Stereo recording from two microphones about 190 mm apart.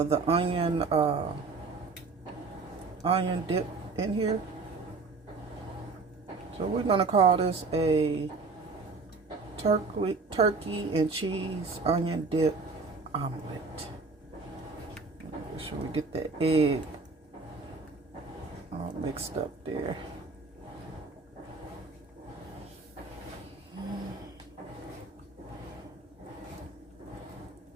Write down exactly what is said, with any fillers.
the onion uh, onion dip in here. So we're gonna call this a turkey turkey and cheese onion dip omelet. Make sure we get the egg all mixed up there.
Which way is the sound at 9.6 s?
30° right (ahead or behind).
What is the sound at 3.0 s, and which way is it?
Speech, 30° right (ahead or behind).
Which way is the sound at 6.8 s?
30° right (ahead or behind).